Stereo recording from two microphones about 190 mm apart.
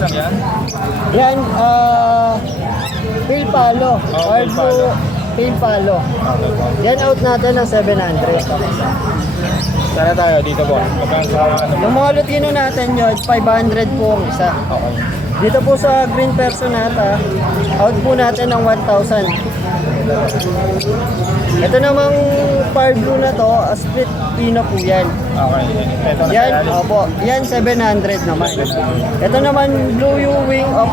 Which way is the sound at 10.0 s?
20° left (ahead or behind).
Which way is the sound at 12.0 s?
5° left (ahead or behind).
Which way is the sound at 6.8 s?
20° left (ahead or behind).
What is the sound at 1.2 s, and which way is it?
Speech, 30° left (ahead or behind).